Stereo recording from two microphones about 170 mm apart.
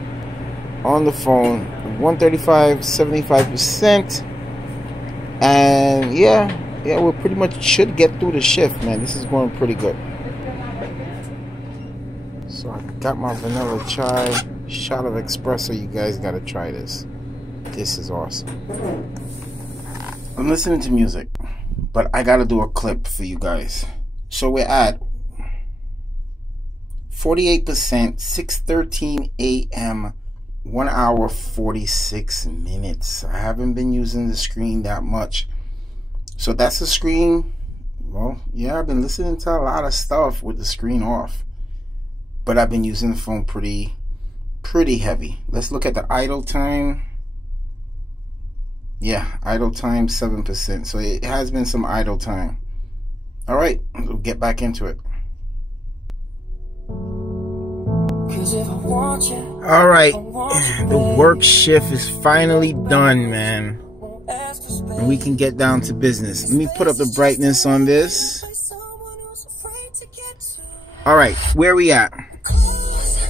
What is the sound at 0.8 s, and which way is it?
Speech, centre (ahead or behind).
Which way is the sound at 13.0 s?
5° right (ahead or behind).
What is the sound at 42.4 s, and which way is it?
Speech, centre (ahead or behind).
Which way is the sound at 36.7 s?
Centre (ahead or behind).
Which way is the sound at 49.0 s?
5° right (ahead or behind).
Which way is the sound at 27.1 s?
Centre (ahead or behind).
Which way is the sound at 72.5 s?
40° left (ahead or behind).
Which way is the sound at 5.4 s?
Centre (ahead or behind).